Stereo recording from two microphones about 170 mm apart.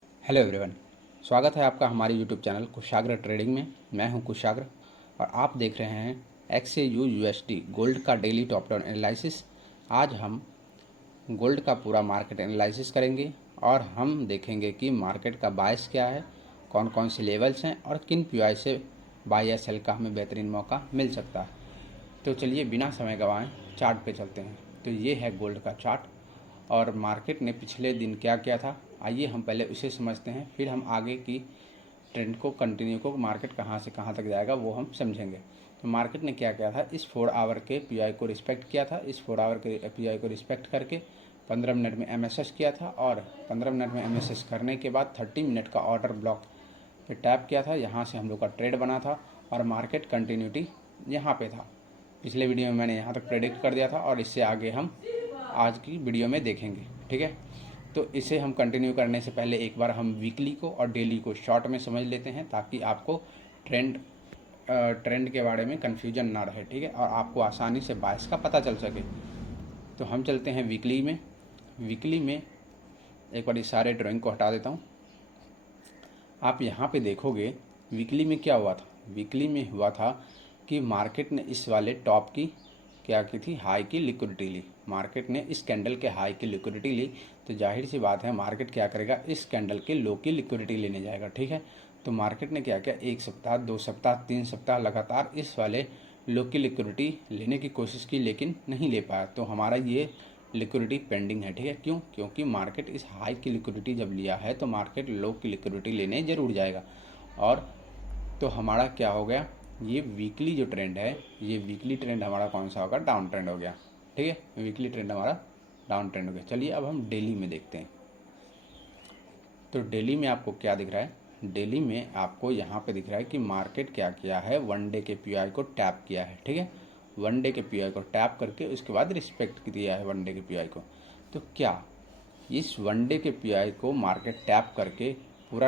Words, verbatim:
Hello everyone, स्वागत है आपका हमारे यूट्यूब चैनल कुशाग्र ट्रेडिंग में। मैं हूं कुशाग्र और आप देख रहे हैं x A you U S D gold का डेली टॉप डाउन एनालिसिस। आज हम गोल्ड का पूरा मार्केट एनालिसिस करेंगे और हम देखेंगे कि मार्केट का बायस क्या है, कौन कौन से लेवल्स हैं और किन पी आई से बाय या सेल का हमें बेहतरीन मौका मिल सकता है। तो चलिए बिना समय गंवाएं चार्ट पे चलते हैं। तो ये है गोल्ड का चार्ट और मार्केट ने पिछले दिन क्या किया था, आइए हम पहले उसे समझते हैं, फिर हम आगे की ट्रेंड को कंटिन्यू को मार्केट कहां से कहां तक जाएगा वो हम समझेंगे। तो मार्केट ने क्या किया था, इस फोर आवर के पीआई को रिस्पेक्ट किया था। इस फोर आवर के पीआई को रिस्पेक्ट करके पंद्रह मिनट में एमएसएस किया था और पंद्रह मिनट में एमएसएस करने के बाद तीस मिनट का ऑर्डर ब्लॉक पे टैप किया था। यहाँ से हम लोग का ट्रेड बना था और मार्केट कंटिन्यूटी यहाँ पे था। पिछले वीडियो में मैंने यहाँ तक प्रेडिक्ट कर दिया था और इससे आगे हम आज की वीडियो में देखेंगे, ठीक है। तो इसे हम कंटिन्यू करने से पहले एक बार हम वीकली को और डेली को शॉर्ट में समझ लेते हैं ताकि आपको ट्रेंड ट्रेंड के बारे में कन्फ्यूजन ना रहे, ठीक है, और आपको आसानी से बायस का पता चल सके। तो हम चलते हैं वीकली में। वीकली में एक बार इस सारे ड्राइंग को हटा देता हूँ। आप यहाँ पे देखोगे वीकली में क्या हुआ था। वीकली में हुआ था कि मार्केट ने इस वाले टॉप की क्या की थी, हाई की लिक्विडिटी ली। मार्केट ने इस कैंडल के हाई की लिक्विडिटी ली, तो जाहिर सी बात है मार्केट क्या करेगा, इस कैंडल के लो की लिक्विडिटी लेने जाएगा, ठीक है। तो मार्केट ने क्या किया, एक सप्ताह, दो सप्ताह, तीन सप्ताह लगातार इस वाले लो की लिक्विडिटी लेने की कोशिश की लेकिन नहीं ले पाया। तो हमारा ये लिक्विडिटी पेंडिंग है, ठीक है। क्यों? क्योंकि मार्केट इस हाई की लिक्विडिटी जब लिया है तो मार्केट लो की लिक्विडिटी लेने ज़रूर जाएगा। और तो हमारा क्या हो गया, ये वीकली जो ट्रेंड है, ये वीकली ट्रेंड हमारा कौन सा होगा, डाउन ट्रेंड हो गया, ठीक है। वीकली ट्रेंड हमारा डाउन ट्रेंड हो गया। चलिए अब हम डेली में देखते हैं। तो डेली में आपको क्या दिख रहा है, डेली में आपको यहाँ पे दिख रहा है कि मार्केट क्या किया है, वन डे के पी आई को टैप किया है, ठीक है। वन डे के पी आई को टैप करके उसके बाद रिस्पेक्ट दिया है वन डे के पी आई को। तो क्या इस वन डे के पी आई को मार्केट टैप करके पूरा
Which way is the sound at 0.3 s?
35° right (ahead or behind).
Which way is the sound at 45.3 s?
40° right (ahead or behind).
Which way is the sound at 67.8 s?
40° right (ahead or behind).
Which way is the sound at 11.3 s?
35° right (ahead or behind).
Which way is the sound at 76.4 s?
40° right (ahead or behind).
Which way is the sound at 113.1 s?
40° right (ahead or behind).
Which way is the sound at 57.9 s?
40° right (ahead or behind).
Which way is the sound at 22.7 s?
40° right (ahead or behind).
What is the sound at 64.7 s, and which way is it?
Speech, 45° right (ahead or behind).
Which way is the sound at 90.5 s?
40° right (ahead or behind).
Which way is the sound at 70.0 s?
40° right (ahead or behind).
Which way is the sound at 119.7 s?
40° right (ahead or behind).